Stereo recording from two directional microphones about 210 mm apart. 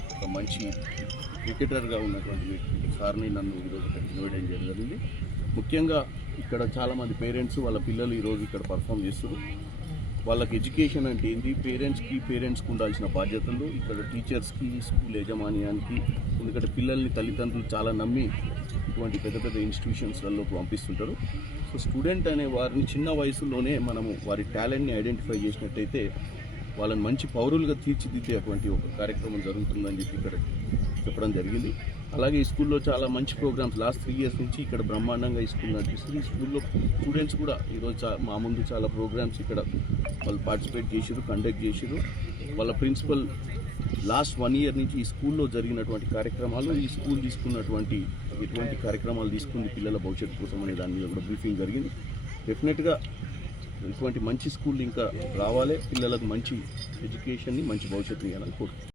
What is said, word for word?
ఒక మంచి క్రికెటర్గా ఉన్నటువంటి సార్ని నన్ను ఈరోజు ఇన్వైట్ చేయడం జరిగింది. ముఖ్యంగా ఇక్కడ చాలామంది పేరెంట్స్ వాళ్ళ పిల్లలు ఈరోజు ఇక్కడ పర్ఫామ్ చేస్తున్నారు. వాళ్ళకి ఎడ్యుకేషన్ అంటే ఏంటి, పేరెంట్స్కి పేరెంట్స్కి ఉండాల్సిన బాధ్యతలు, ఇక్కడ టీచర్స్కి, స్కూల్ యాజమాన్యానికి, ఎందుకంటే పిల్లల్ని తల్లిదండ్రులు చాలా నమ్మి ఇటువంటి పెద్ద పెద్ద ఇన్స్టిట్యూషన్స్లలోకి పంపిస్తుంటారు. సో స్టూడెంట్ అనే వారిని చిన్న వయసులోనే మనము వారి టాలెంట్ని ఐడెంటిఫై చేసినట్టయితే వాళ్ళని మంచి పౌరులుగా తీర్చిదిద్దే అటువంటి ఒక కార్యక్రమం జరుగుతుందని చెప్పి ఇక్కడ చెప్పడం జరిగింది. అలాగే ఈ స్కూల్లో చాలా మంచి ప్రోగ్రామ్స్ లాస్ట్ త్రీ ఇయర్స్ నుంచి ఇక్కడ బ్రహ్మాండంగా ఈ స్కూల్ నడిపిస్తుంది. ఈ స్కూల్లో స్టూడెంట్స్ కూడా ఈరోజు చా మా ముందు చాలా ప్రోగ్రామ్స్ ఇక్కడ వాళ్ళు పార్టిసిపేట్ చేసారు, కండక్ట్ చేసారు. వాళ్ళ ప్రిన్సిపల్ లాస్ట్ వన్ ఇయర్ నుంచి ఈ స్కూల్లో జరిగినటువంటి కార్యక్రమాలు, ఈ స్కూల్ తీసుకున్నటువంటి ఎటువంటి కార్యక్రమాలు తీసుకుంది పిల్లల భవిష్యత్తు కోసం అనే దాని మీద కూడా బ్రీఫింగ్ జరిగింది. డెఫినెట్గా ఇటువంటి మంచి స్కూల్ ఇంకా రావాలి, పిల్లలకు మంచి ఎడ్యుకేషన్ని, మంచి భవిష్యత్తుని ఇవ్వాలని కోరుకుంటున్నాను.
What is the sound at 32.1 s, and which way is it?
Speech, 15° left (ahead or behind).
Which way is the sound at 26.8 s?
20° left (ahead or behind).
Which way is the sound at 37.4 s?
20° left (ahead or behind).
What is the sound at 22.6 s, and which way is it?
Speech, 30° left (ahead or behind).